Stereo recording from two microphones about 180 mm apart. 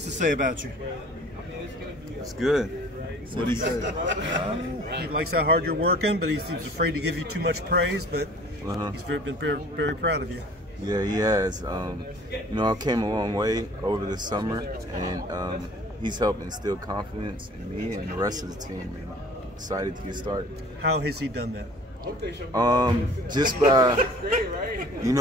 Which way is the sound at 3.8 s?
90° right.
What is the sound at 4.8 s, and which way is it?
A man's voice, 60° right (ahead or behind).